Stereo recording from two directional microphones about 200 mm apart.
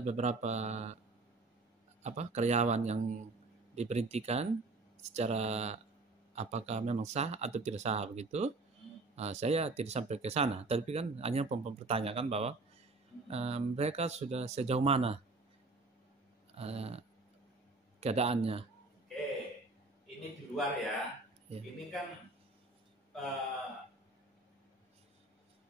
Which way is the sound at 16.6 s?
30° right (ahead or behind).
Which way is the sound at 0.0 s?
35° right (ahead or behind).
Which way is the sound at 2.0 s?
35° right (ahead or behind).